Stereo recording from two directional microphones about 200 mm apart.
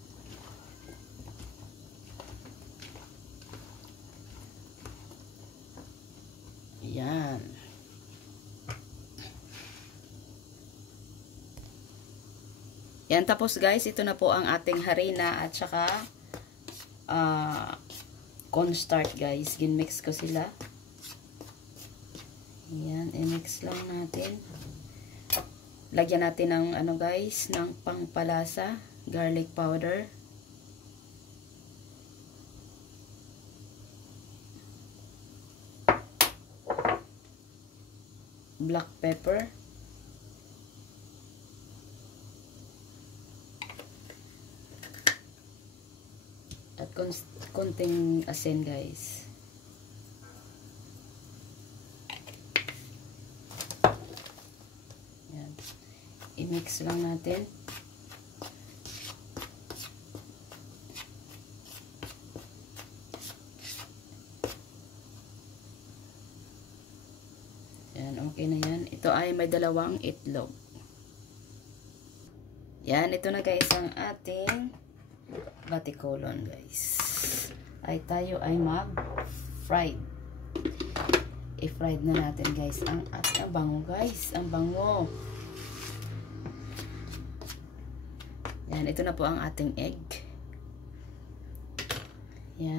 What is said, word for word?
Yan. Yan, tapos guys, ito na po ang ating harina at saka uh, cornstarch guys. Ginmix ko sila. Yan, i-mix lang natin. Lagyan natin ng ano guys, ng pangpalasa, garlic powder. Black pepper. At konting asin guys. Yan. I-mix lang natin. Yan, okay na yan. Ito ay may dalawang itlog. Yan, ito na guys ang ating batikolon guys. Ay tayo ay mag-fried. I-fried na natin guys. Ang, ang bango guys. Ang bango. Yan, ito na po ang ating egg. Yan.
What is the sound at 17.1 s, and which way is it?
Speech, 55° left (ahead or behind).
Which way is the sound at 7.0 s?
60° left (ahead or behind).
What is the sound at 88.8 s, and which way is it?
Speech, 60° left (ahead or behind).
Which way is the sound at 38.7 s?
55° left (ahead or behind).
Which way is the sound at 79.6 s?
40° left (ahead or behind).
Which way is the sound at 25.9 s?
55° left (ahead or behind).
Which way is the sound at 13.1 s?
55° left (ahead or behind).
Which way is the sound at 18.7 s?
55° left (ahead or behind).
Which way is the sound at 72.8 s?
55° left (ahead or behind).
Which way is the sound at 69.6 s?
50° left (ahead or behind).